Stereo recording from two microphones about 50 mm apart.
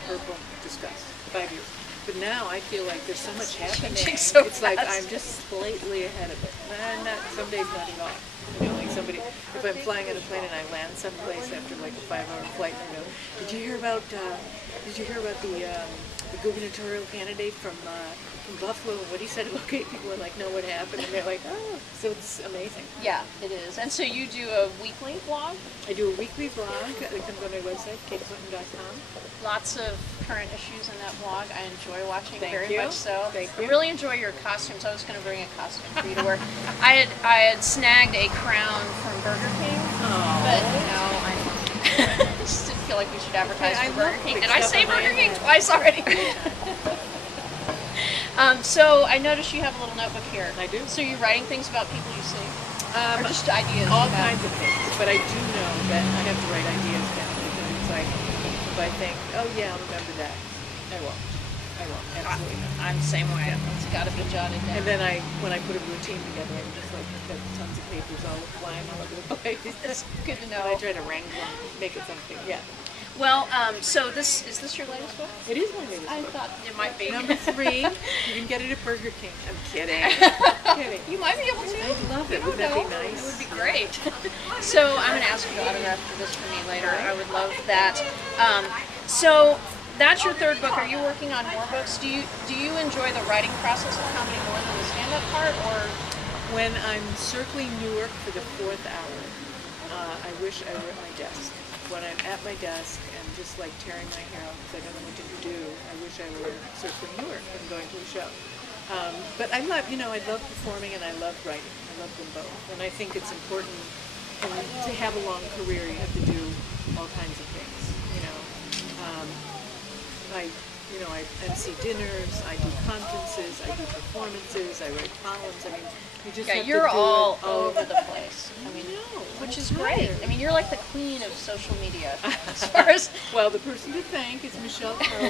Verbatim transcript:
purple, discuss, five years. But now I feel like there's so much happening. So it's fast. Like I'm just slightly ahead of it. Nah, not, some days not at all. You know, like somebody, if I'm flying on a plane and I land someplace after like a five-hour flight, and I go, did you hear about? Uh, did you hear about the um, the gubernatorial candidate from uh, from Buffalo and what he said about gay people? And like, know what happened? And they're like, oh, so it's amazing. Yeah, it is. And so you do a weekly vlog? I do a weekly vlog. It comes on my website, kate clinton dot com. Lots of current issues in that vlog. I enjoy watching Thank very you. much so. Thank I you. really enjoy your costumes. I was going to bring a costume for you to wear. I had I had snagged a crown from Burger King, Aww. but you know I just didn't feel like we should advertise okay, for Burger King. Did I say Burger King twice already? um, so I noticed you have a little notebook here. I do. So you're writing things about people you see, um, or just ideas? All kinds of things. But I do know that I have to write ideas down because it's like. If I think, oh yeah, I'll remember that. I won't. I won't. Absolutely not. I'm the same way. Yeah. It's got to be jotted down. And then I, when I put a routine together, I'm just like, I've got tons of papers all flying all over the place. It's good to know. And I try to wrangle them, make it something. Yeah. Well, um, so this is this your latest book? It is my latest I book. I thought it might be. Number three. You can get it at Burger King. I'm kidding. I'm kidding. You might be able to. I'd love it. Wouldn't that be nice? It would be great. So I'm going to ask you to autograph this for me later. I would love that. Um, so that's your third book. Are you working on more books? Do you do you enjoy the writing process of comedy more than the stand-up part, or when I'm circling Newark for the fourth hour? Uh, I wish I were at my desk. When I'm at my desk and just like tearing my hair out because I don't know what to do, I wish I were circling Newark and going to a show. Um, but I love, you know, I love performing and I love writing. I love them both. And I think it's important and to have a long career. You have to do all kinds of things. You know, um, I, you know, I M C dinners. I do conferences. I do performances. I write columns. I mean, you just yeah, have you're to do all over the place. I mean, no, which is great. I mean, you're like the queen of social media. As far as well, the person to thank is Michelle Carlin.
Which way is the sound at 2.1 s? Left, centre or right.
Centre.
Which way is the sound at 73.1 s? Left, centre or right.
Centre.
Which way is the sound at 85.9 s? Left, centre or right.
Centre.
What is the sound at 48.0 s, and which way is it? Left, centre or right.
A woman's voice, centre.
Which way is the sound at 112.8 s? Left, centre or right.
Centre.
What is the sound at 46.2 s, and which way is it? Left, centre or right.
Speech, centre.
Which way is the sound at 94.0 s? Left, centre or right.
Right.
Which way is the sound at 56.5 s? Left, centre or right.
Centre.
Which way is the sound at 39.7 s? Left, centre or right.
Right.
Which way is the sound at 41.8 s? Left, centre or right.
Centre.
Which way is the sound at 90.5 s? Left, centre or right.
Centre.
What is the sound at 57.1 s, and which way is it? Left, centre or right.
Vehicle, right.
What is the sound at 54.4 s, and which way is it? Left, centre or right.
Speech, right.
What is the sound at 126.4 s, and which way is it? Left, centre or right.
Speech, centre.